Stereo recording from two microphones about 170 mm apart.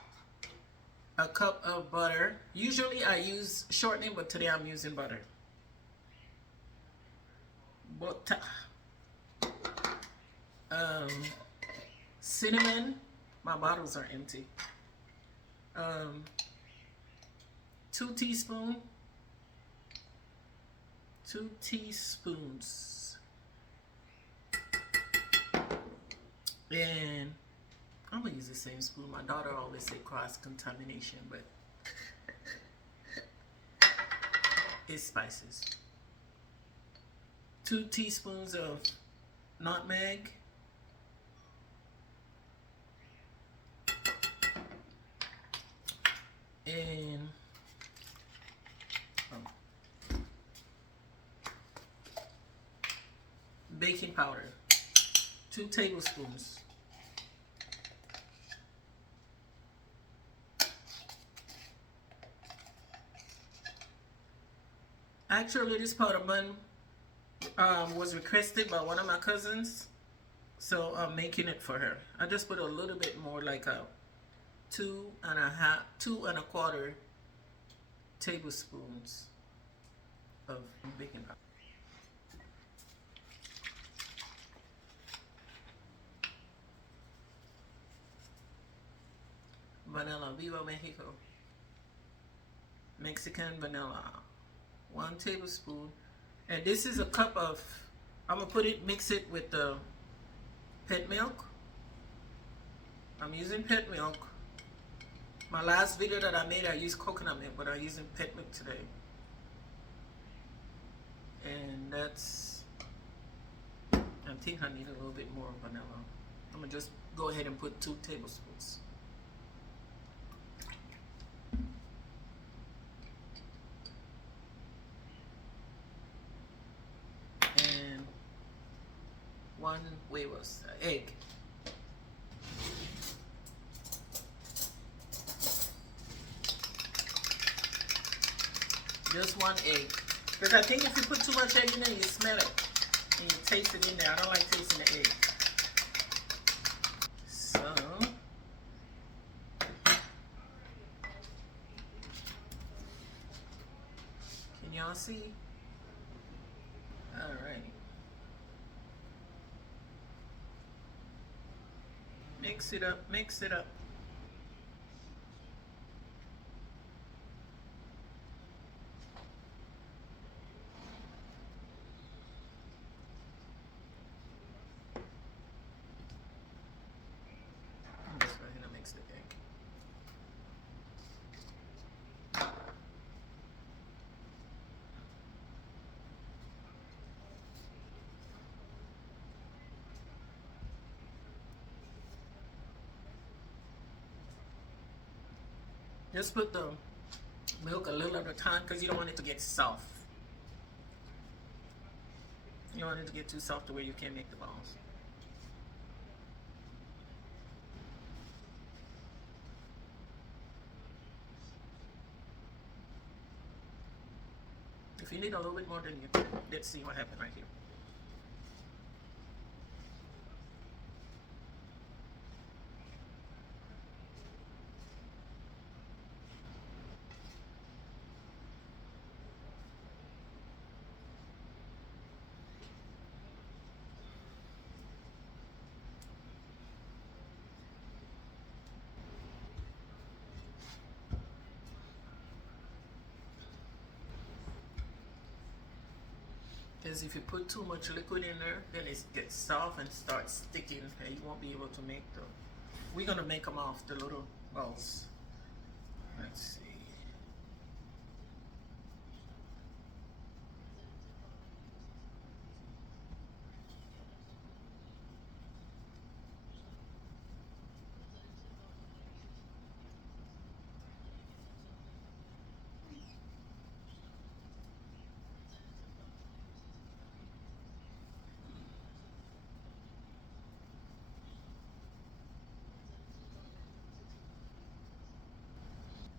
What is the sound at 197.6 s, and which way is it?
Speech, 15° left (ahead or behind).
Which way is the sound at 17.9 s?
20° left (ahead or behind).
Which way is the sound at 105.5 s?
20° left (ahead or behind).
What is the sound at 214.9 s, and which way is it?
Speech, 20° left (ahead or behind).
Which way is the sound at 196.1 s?
20° left (ahead or behind).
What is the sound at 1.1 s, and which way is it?
Speech, 20° left (ahead or behind).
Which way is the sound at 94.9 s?
20° left (ahead or behind).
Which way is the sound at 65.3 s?
20° left (ahead or behind).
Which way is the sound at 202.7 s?
15° left (ahead or behind).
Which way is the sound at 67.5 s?
15° left (ahead or behind).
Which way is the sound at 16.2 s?
5° left (ahead or behind).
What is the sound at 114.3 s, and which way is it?
Speech, 15° left (ahead or behind).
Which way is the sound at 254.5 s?
15° left (ahead or behind).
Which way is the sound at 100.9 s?
20° left (ahead or behind).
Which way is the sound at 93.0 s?
20° left (ahead or behind).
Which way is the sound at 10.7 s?
15° left (ahead or behind).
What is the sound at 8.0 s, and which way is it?
Speech, 15° left (ahead or behind).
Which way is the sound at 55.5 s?
20° left (ahead or behind).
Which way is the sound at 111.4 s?
15° left (ahead or behind).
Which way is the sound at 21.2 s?
15° left (ahead or behind).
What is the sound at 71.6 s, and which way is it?
Speech, 15° left (ahead or behind).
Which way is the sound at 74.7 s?
20° left (ahead or behind).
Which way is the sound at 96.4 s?
20° left (ahead or behind).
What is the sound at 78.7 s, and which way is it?
Speech, 15° left (ahead or behind).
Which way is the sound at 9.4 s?
20° right (ahead or behind).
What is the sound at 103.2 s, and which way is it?
A man's voice, 20° left (ahead or behind).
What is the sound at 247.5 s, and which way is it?
Speech, 20° left (ahead or behind).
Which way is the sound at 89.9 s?
20° left (ahead or behind).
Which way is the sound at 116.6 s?
20° left (ahead or behind).